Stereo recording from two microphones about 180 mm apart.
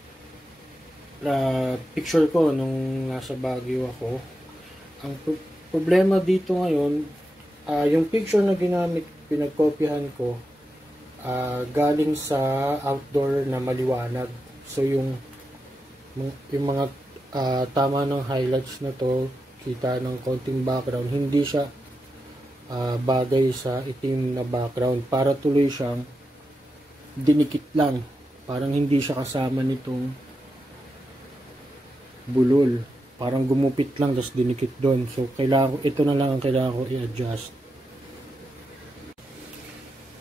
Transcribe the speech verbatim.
uh, picture ko nung nasa Baguio ako. Ang pro problema dito ngayon, uh, yung picture na ginamit, pinagkopyahan ko, uh, galing sa outdoor na maliwanag. So yung, yung mga uh, tama ng highlights na to, kita ng konting background, hindi siya uh, bagay sa itim na background. Para tuloy siyang dinikit lang. Parang hindi siya kasama nitong bulol. Parang gumupit lang, tapos dinikit doon. So, kailangan, ito na lang ang kailangan ko i-adjust.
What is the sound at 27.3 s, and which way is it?
Speech, 30° right (ahead or behind).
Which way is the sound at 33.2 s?
30° right (ahead or behind).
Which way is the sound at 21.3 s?
25° right (ahead or behind).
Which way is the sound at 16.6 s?
25° right (ahead or behind).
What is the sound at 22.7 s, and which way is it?
Speech, 20° right (ahead or behind).